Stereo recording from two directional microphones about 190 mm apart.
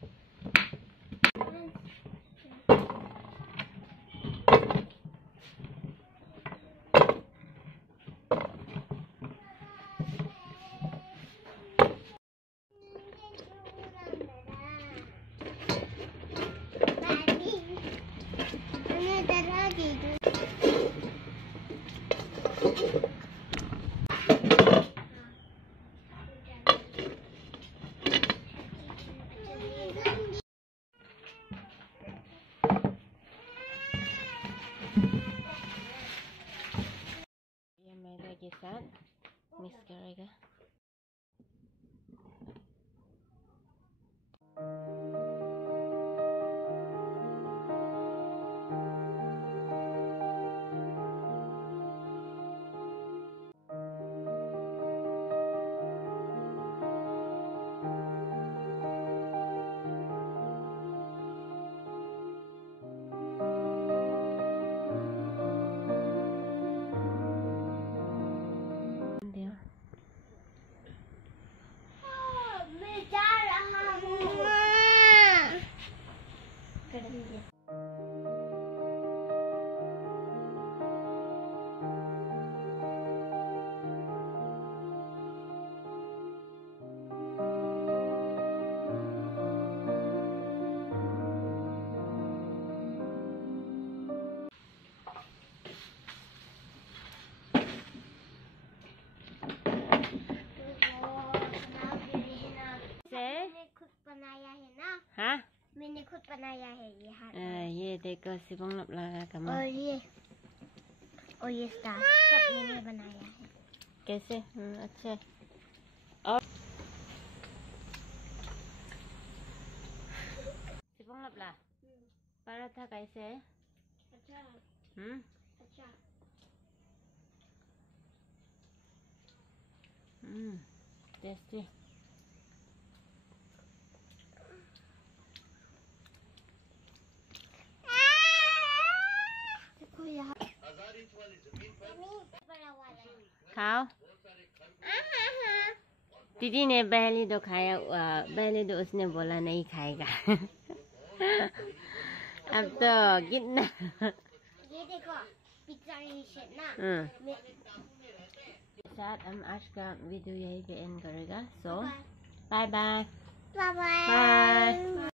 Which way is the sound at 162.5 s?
20° left (ahead or behind).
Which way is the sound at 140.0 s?
20° right (ahead or behind).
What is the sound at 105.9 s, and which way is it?
A woman's voice, 5° left (ahead or behind).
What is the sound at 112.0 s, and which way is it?
Speech, 20° right (ahead or behind).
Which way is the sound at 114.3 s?
Centre (ahead or behind).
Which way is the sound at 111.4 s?
10° left (ahead or behind).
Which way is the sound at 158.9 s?
20° left (ahead or behind).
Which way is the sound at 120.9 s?
10° left (ahead or behind).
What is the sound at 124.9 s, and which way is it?
Speech, 5° left (ahead or behind).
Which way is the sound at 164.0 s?
20° left (ahead or behind).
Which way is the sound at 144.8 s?
55° left (ahead or behind).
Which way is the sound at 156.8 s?
10° left (ahead or behind).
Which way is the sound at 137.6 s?
Centre (ahead or behind).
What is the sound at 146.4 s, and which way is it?
A woman's voice, 5° left (ahead or behind).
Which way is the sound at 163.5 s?
5° right (ahead or behind).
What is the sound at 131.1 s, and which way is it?
Speech, 25° left (ahead or behind).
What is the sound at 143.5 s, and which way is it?
Speech, 5° left (ahead or behind).